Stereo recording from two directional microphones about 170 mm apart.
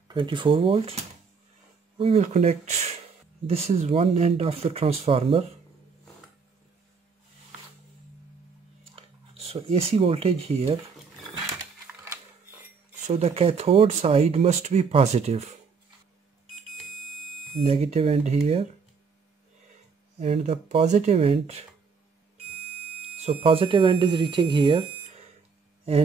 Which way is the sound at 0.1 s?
30° right (ahead or behind).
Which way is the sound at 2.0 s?
35° right (ahead or behind).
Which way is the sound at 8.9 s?
35° right (ahead or behind).